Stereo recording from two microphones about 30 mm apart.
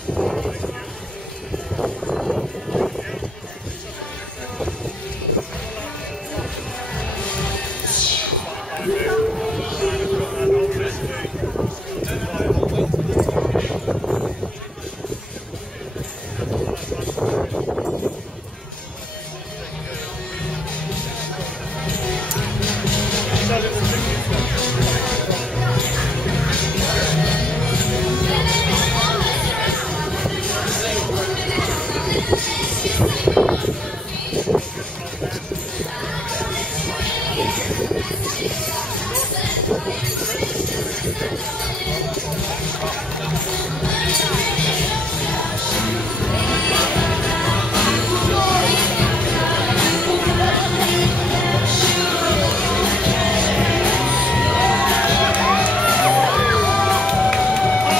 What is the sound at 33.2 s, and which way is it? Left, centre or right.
Vehicle, centre.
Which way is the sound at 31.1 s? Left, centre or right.
Left.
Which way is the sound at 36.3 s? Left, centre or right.
Left.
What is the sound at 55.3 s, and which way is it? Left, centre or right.
Crowd, left.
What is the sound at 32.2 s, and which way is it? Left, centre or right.
Music, left.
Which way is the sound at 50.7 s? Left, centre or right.
Left.